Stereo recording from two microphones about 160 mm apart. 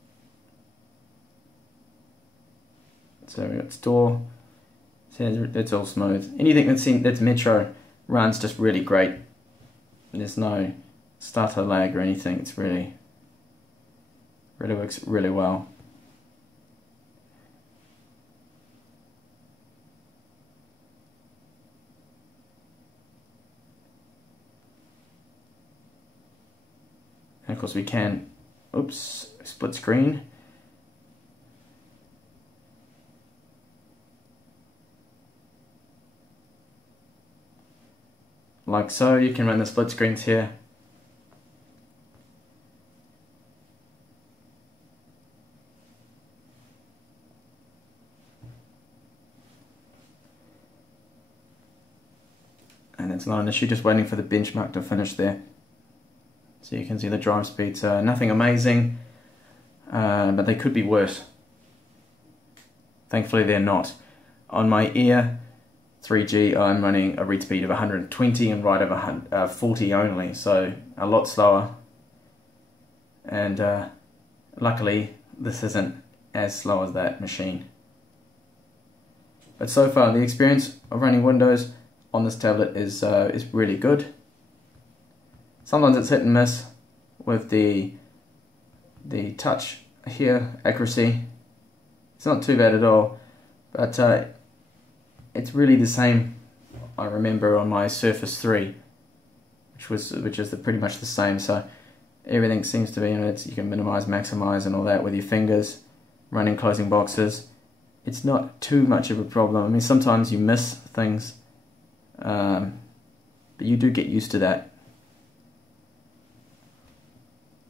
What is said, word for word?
So we've got store, says that's all smooth. Anything that's in, that's Metro runs just really great. There's no stutter lag or anything. It's really, really works really well. And of course we can, oops, split screen. Like so, you can run the split screens here. And it's not an issue, just waiting for the benchmark to finish there. So you can see the drive speeds are nothing amazing, uh, but they could be worse. Thankfully they're not. On my Air three G I'm running a read speed of one hundred twenty and write of forty only, so a lot slower. And uh, luckily this isn't as slow as that machine. But so far the experience of running Windows on this tablet is uh, is really good. Sometimes it's hit and miss with the the touch here, accuracy. It's not too bad at all, but uh, it's really the same I remember on my Surface three, which was which is the, pretty much the same. So everything seems to be in it. You can minimize, maximize, and all that with your fingers, running closing boxes. It's not too much of a problem. I mean, sometimes you miss things, um, but you do get used to that.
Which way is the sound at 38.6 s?
15° left (ahead or behind).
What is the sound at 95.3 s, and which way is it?
Speech, 15° left (ahead or behind).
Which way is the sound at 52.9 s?
5° left (ahead or behind).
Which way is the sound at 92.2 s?
20° left (ahead or behind).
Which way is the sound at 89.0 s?
20° left (ahead or behind).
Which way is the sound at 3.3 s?
15° left (ahead or behind).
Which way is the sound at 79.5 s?
15° left (ahead or behind).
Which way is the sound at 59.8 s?
20° left (ahead or behind).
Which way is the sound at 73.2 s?
20° left (ahead or behind).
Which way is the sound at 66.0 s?
20° left (ahead or behind).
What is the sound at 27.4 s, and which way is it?
Speech, 10° left (ahead or behind).